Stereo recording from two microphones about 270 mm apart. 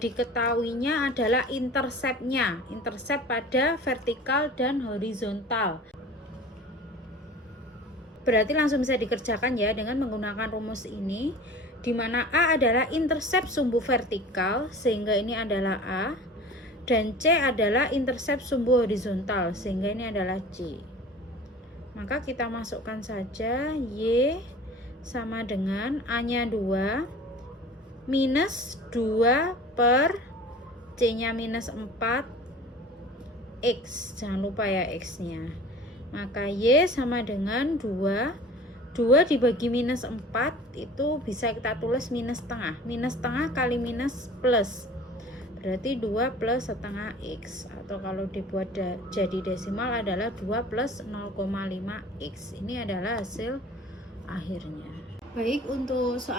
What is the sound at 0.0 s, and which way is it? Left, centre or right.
A woman's voice, left.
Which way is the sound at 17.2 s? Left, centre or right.
Left.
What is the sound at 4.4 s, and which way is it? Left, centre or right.
A woman's voice, centre.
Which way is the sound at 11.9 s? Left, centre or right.
Left.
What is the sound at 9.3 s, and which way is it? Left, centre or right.
A woman's voice, left.